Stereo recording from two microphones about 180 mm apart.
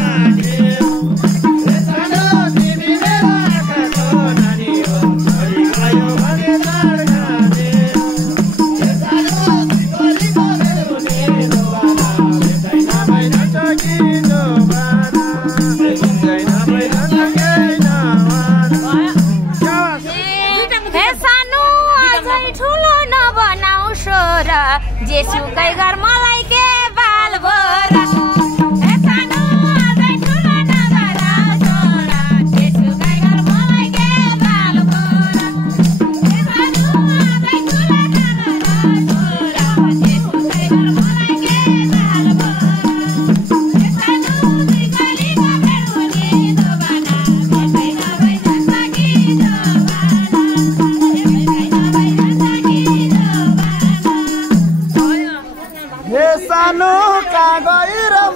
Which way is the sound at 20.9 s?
5° right (ahead or behind).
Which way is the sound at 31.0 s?
20° left (ahead or behind).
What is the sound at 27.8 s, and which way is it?
Music, 30° left (ahead or behind).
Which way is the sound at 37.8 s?
50° left (ahead or behind).